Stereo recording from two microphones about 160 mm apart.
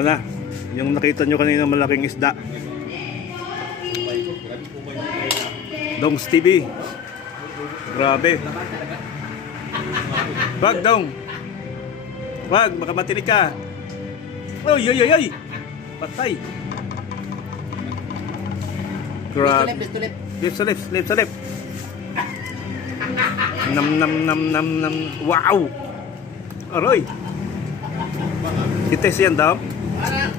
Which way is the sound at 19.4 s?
30° left (ahead or behind).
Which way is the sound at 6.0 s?
25° left (ahead or behind).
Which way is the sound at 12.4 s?
30° left (ahead or behind).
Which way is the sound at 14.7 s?
35° left (ahead or behind).